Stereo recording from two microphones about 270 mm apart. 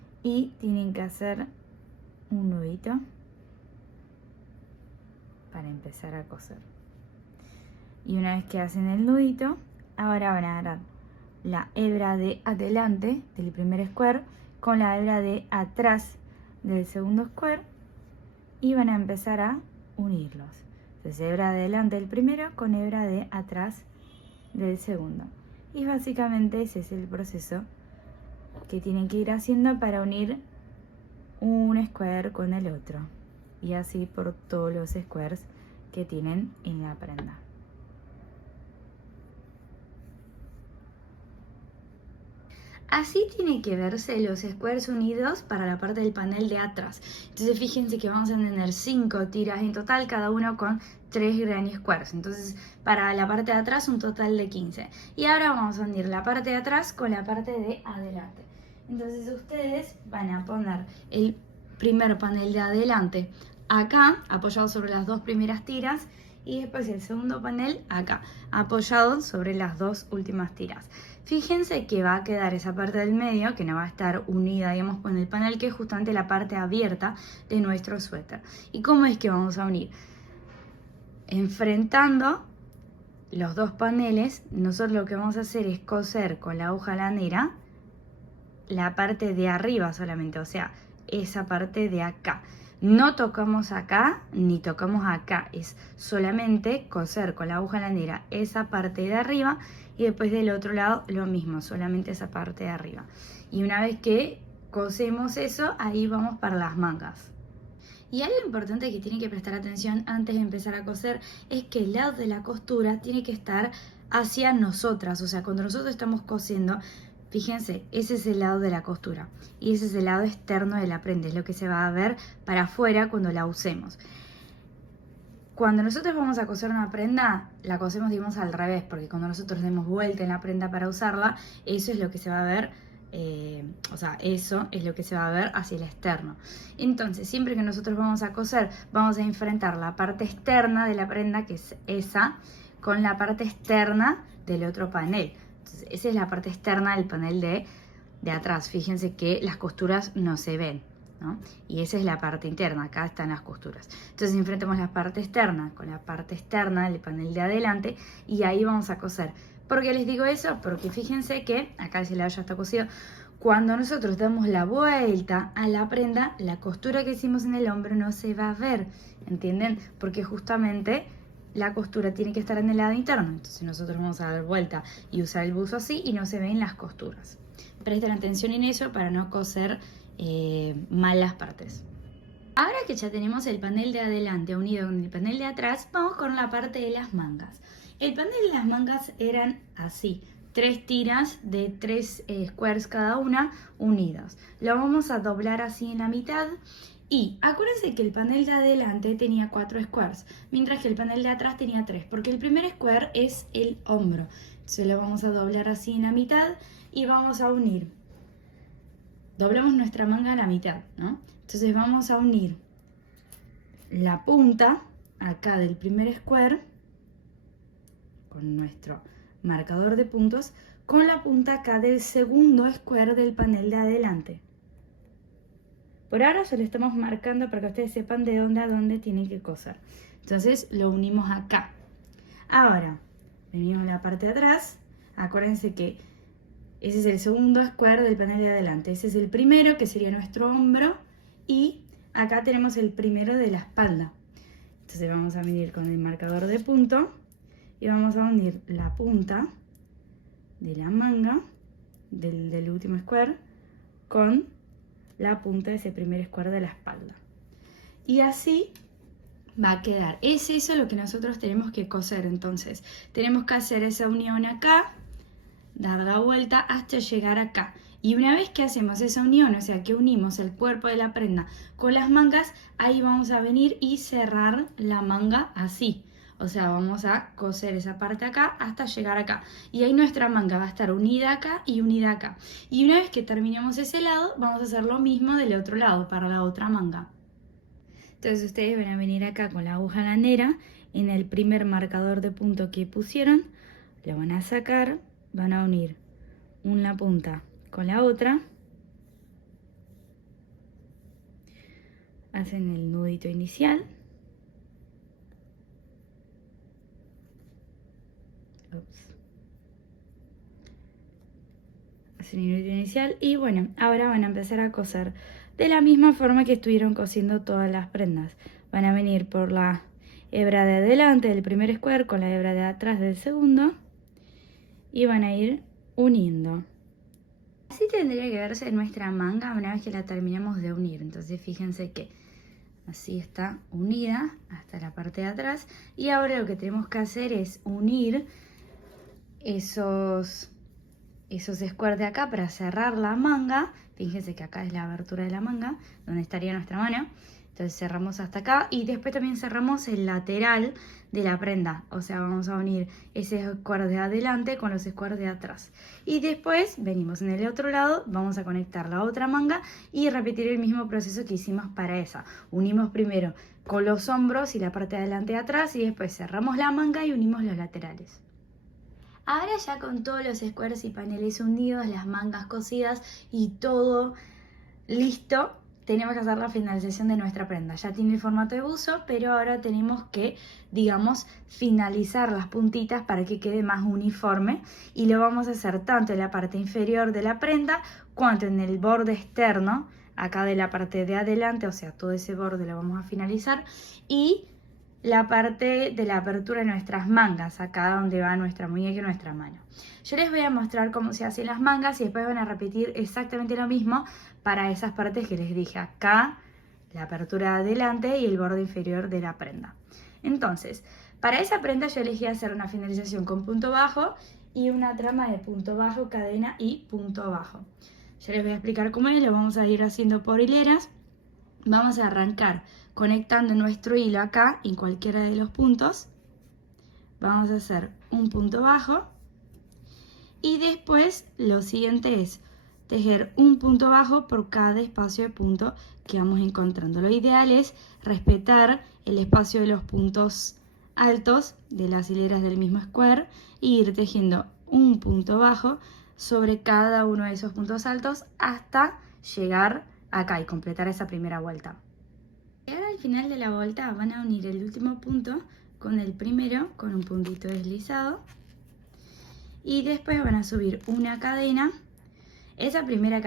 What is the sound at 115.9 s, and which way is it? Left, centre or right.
A woman's voice, centre.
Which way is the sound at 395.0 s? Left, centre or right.
Centre.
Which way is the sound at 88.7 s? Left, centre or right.
Centre.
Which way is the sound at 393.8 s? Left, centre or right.
Right.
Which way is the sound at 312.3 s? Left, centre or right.
Right.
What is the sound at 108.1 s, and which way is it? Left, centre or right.
A woman's voice, centre.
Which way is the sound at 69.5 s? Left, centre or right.
Centre.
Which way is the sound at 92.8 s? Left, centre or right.
Centre.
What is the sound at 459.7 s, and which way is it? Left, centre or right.
Speech, centre.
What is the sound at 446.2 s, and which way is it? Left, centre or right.
Speech, centre.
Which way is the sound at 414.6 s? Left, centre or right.
Right.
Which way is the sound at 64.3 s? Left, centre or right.
Right.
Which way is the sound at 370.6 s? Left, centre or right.
Centre.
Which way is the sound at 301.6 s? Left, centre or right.
Centre.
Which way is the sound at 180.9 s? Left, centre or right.
Centre.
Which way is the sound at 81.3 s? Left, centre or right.
Centre.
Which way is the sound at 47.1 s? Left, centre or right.
Centre.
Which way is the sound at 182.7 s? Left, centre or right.
Centre.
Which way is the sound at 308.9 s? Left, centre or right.
Centre.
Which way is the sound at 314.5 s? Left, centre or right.
Right.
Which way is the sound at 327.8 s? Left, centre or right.
Centre.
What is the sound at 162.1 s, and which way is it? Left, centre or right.
A woman's voice, centre.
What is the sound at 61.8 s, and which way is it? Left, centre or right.
A woman's voice, centre.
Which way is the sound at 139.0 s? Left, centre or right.
Centre.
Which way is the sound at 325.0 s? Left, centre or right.
Right.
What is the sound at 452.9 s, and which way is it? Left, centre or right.
Speech, centre.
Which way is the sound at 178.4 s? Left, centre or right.
Centre.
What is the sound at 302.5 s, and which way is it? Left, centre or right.
Speech, right.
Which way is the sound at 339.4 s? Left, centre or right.
Centre.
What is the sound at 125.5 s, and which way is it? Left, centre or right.
A woman's voice, centre.